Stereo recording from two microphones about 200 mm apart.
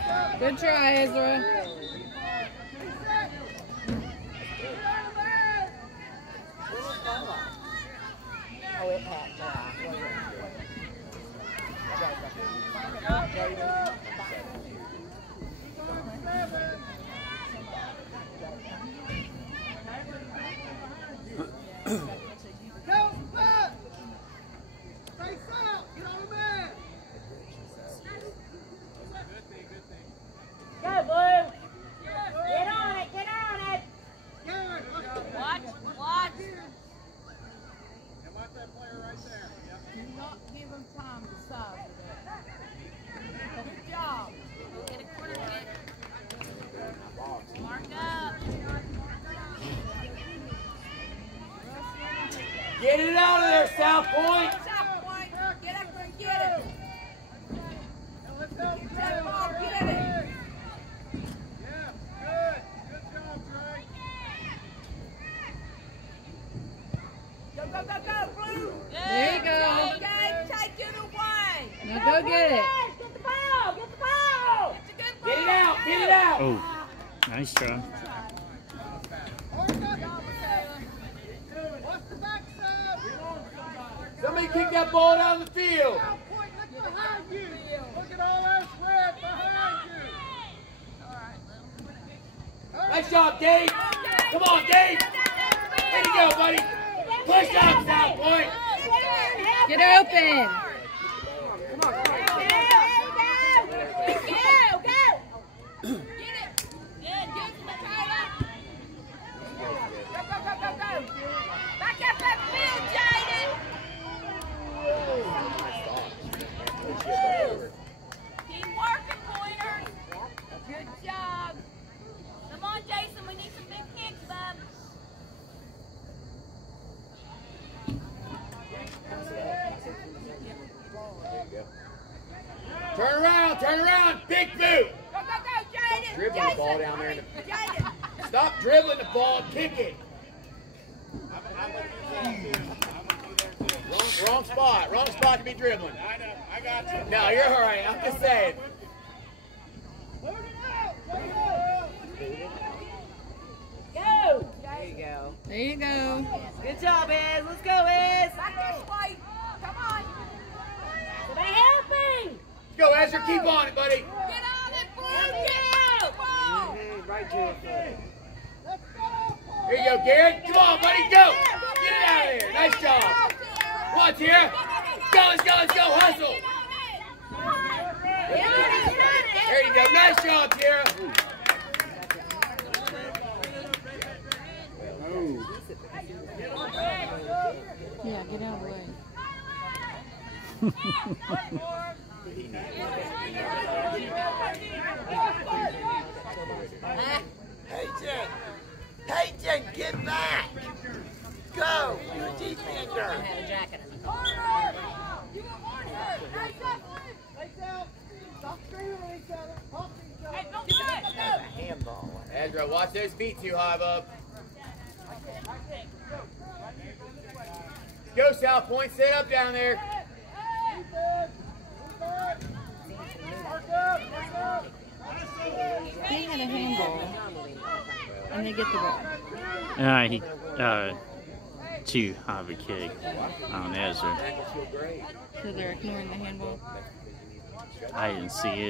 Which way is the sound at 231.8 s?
5° left (ahead or behind).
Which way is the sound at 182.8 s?
60° right (ahead or behind).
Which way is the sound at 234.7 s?
60° left (ahead or behind).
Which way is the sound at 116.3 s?
35° right (ahead or behind).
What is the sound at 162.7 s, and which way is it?
Speech, 50° left (ahead or behind).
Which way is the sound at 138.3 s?
50° left (ahead or behind).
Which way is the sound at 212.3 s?
60° left (ahead or behind).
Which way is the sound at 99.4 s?
45° left (ahead or behind).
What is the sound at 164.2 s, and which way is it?
Children playing, 20° right (ahead or behind).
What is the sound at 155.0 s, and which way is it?
Speech, 55° left (ahead or behind).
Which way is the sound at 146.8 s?
45° left (ahead or behind).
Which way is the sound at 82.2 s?
55° right (ahead or behind).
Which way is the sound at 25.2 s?
60° right (ahead or behind).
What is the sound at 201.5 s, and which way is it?
Speech, 5° left (ahead or behind).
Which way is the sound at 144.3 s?
50° left (ahead or behind).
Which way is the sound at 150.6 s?
35° right (ahead or behind).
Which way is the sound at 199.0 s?
Centre (ahead or behind).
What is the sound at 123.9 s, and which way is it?
Vehicle, 10° right (ahead or behind).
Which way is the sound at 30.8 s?
10° left (ahead or behind).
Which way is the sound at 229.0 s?
Centre (ahead or behind).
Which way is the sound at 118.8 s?
10° right (ahead or behind).